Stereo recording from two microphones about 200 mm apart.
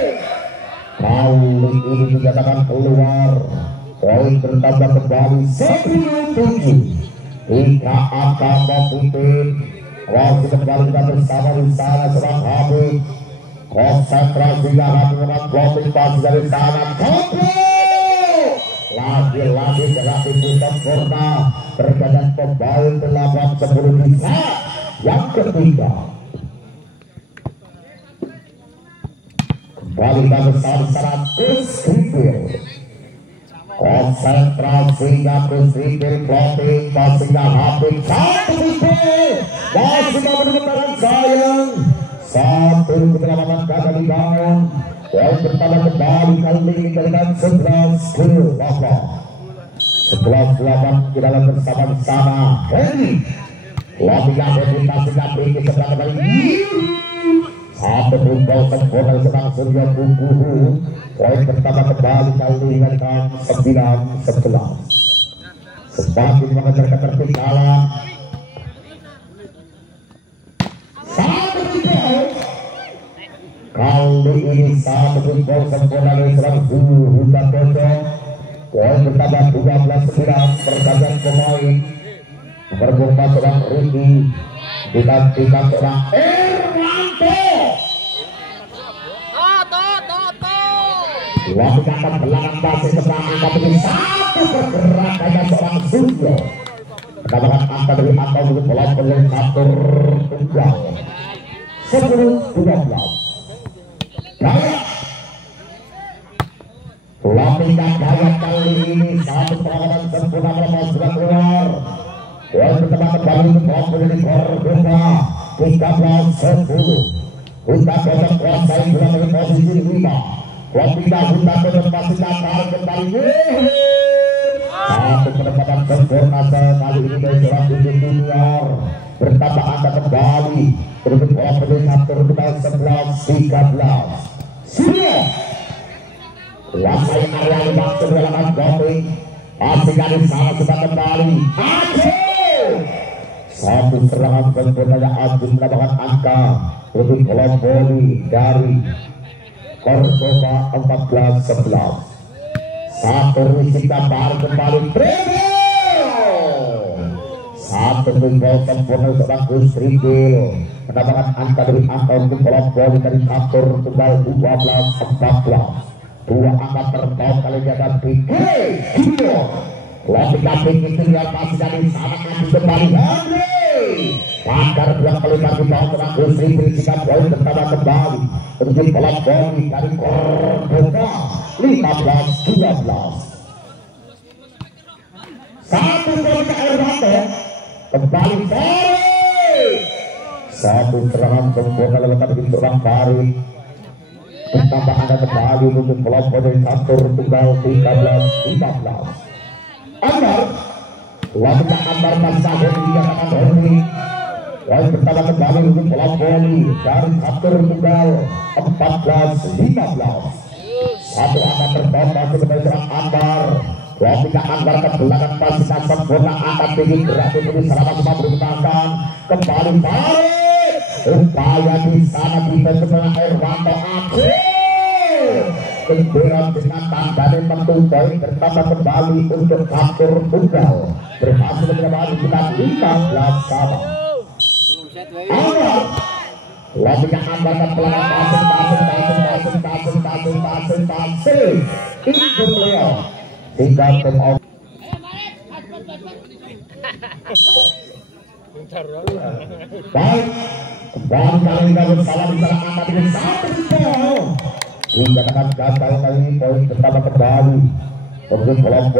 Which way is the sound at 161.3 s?
50° left (ahead or behind).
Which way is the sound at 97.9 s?
50° left (ahead or behind).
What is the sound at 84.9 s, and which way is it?
A man's voice, 45° left (ahead or behind).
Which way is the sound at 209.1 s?
50° left (ahead or behind).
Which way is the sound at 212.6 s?
50° left (ahead or behind).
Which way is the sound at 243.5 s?
50° left (ahead or behind).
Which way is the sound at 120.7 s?
45° left (ahead or behind).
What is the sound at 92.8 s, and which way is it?
Speech, 50° left (ahead or behind).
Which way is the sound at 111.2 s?
50° left (ahead or behind).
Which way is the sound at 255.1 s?
50° left (ahead or behind).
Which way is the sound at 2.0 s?
50° left (ahead or behind).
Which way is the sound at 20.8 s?
50° left (ahead or behind).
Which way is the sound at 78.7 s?
45° left (ahead or behind).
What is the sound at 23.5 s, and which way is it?
Music, 50° left (ahead or behind).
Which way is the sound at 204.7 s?
50° left (ahead or behind).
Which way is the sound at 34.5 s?
45° left (ahead or behind).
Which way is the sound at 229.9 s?
45° left (ahead or behind).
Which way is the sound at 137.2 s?
15° left (ahead or behind).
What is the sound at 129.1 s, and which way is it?
A man's voice, 50° left (ahead or behind).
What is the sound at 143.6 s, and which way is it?
A man's voice, 50° left (ahead or behind).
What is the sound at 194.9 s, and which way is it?
Speech, 55° left (ahead or behind).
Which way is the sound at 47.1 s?
50° left (ahead or behind).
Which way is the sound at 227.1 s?
50° left (ahead or behind).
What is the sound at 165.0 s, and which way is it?
A man's voice, 45° left (ahead or behind).